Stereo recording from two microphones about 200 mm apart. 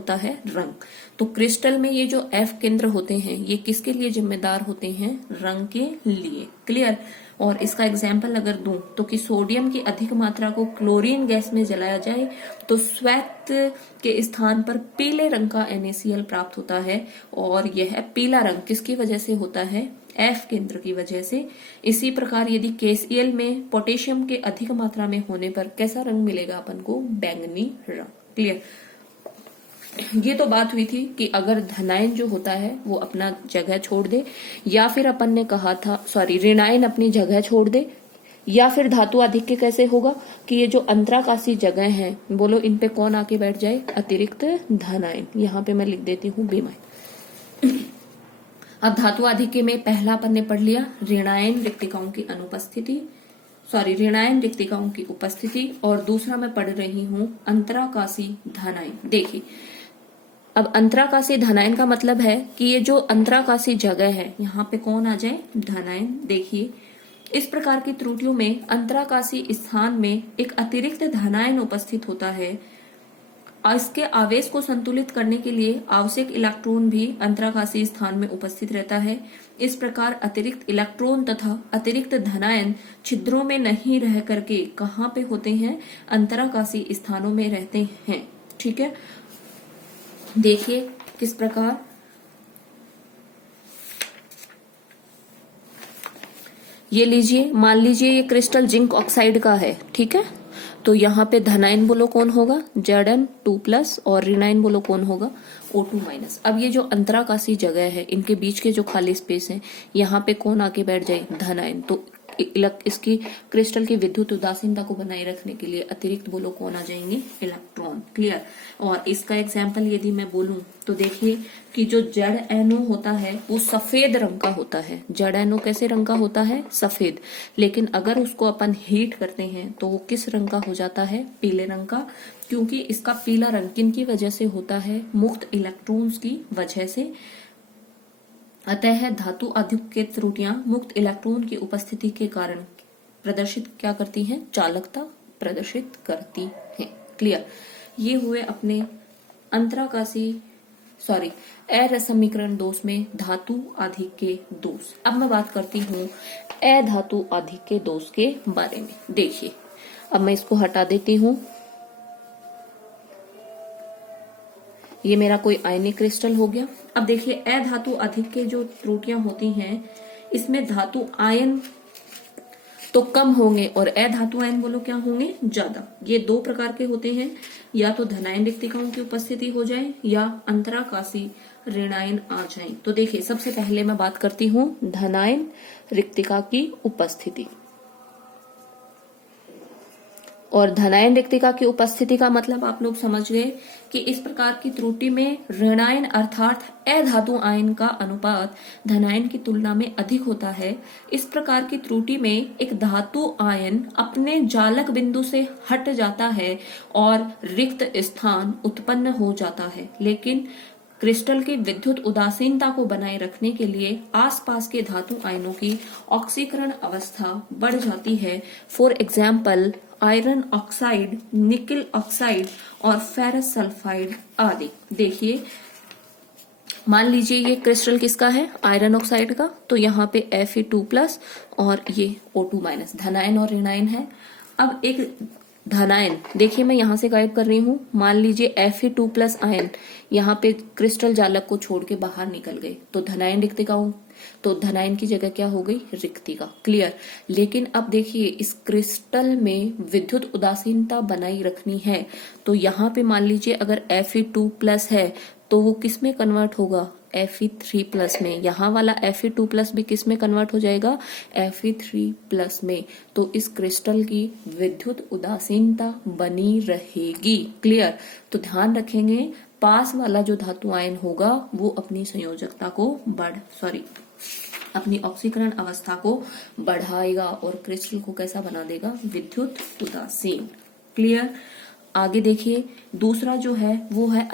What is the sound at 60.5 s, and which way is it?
A woman's voice, 50° left (ahead or behind).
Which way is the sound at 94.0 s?
55° left (ahead or behind).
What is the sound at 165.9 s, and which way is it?
Speech, 45° left (ahead or behind).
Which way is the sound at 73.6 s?
55° left (ahead or behind).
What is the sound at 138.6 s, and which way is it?
Speech, 55° left (ahead or behind).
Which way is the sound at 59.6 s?
50° left (ahead or behind).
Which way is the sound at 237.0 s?
50° left (ahead or behind).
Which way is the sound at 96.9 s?
55° left (ahead or behind).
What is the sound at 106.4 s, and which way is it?
Speech, 50° left (ahead or behind).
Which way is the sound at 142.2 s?
55° left (ahead or behind).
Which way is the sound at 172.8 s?
50° left (ahead or behind).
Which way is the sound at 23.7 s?
55° left (ahead or behind).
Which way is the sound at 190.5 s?
45° left (ahead or behind).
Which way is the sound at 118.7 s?
55° left (ahead or behind).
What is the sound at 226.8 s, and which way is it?
A woman's voice, 55° left (ahead or behind).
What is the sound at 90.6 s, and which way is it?
Speech, 55° left (ahead or behind).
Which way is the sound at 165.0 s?
45° left (ahead or behind).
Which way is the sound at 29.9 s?
50° left (ahead or behind).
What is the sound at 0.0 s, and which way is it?
Speech, 60° left (ahead or behind).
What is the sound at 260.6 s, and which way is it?
Speech, 55° left (ahead or behind).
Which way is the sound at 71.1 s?
55° left (ahead or behind).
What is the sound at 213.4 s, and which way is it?
Speech, 55° left (ahead or behind).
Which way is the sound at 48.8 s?
55° left (ahead or behind).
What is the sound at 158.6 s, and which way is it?
A woman's voice, 50° left (ahead or behind).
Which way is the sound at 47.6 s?
45° left (ahead or behind).